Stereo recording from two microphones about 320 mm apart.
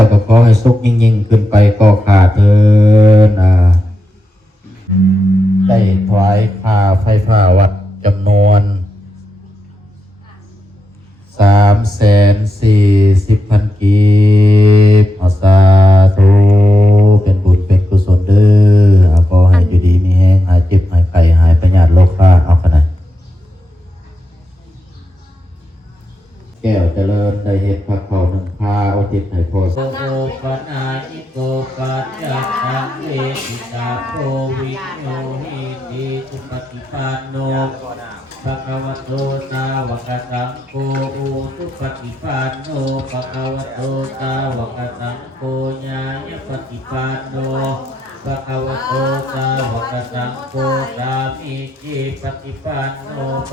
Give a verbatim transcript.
ก็ขอให้สุขยิ่งๆขึ้นไปต่อข้าเถิดอ่าได้ถวายค่าไฟฟ้าวัดจำนวนสามแสนสี่สิบพันกีบอาสาธุเป็นบุญเป็นกุศลเด้อขอให้อยู่ดีมีแห้งหายเจ็บหายไข้หายพยาธิโรคราเอาขนาดแก้วเจริญได้เห็ดผักเผาหนึ่งพาอุทิศให้พ่อโสโอปัญาอิโกปัจจักขังเวทิตาโควิโนหิติสุปฏิปันโนภะคะวะโตสาวกสังโฆอุสุปฏิปันโนภะคะวะโตสาวกสังโฆญาณปฏิปันโนภะคะวะโตสาวกสังโฆสามีจิปฏิปันโน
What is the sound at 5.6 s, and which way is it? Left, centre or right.
Mantra, centre.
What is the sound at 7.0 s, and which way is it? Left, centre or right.
A man's voice, centre.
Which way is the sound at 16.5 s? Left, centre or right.
Centre.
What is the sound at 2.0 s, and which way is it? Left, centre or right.
Mantra, centre.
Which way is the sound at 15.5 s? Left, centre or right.
Centre.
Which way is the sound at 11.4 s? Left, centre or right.
Centre.